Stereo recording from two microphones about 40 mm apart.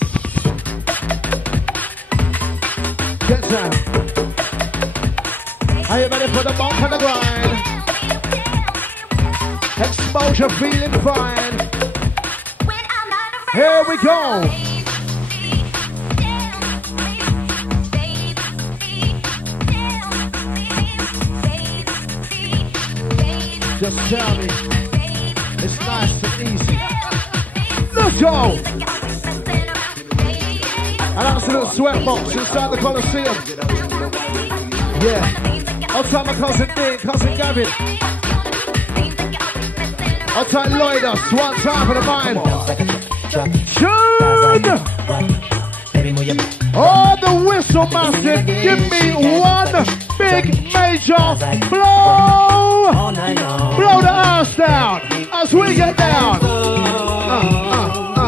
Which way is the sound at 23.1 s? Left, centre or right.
Left.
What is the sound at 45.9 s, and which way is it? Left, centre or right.
Music, left.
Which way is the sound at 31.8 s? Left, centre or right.
Left.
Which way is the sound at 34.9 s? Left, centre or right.
Left.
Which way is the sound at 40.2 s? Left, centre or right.
Left.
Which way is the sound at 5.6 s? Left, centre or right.
Left.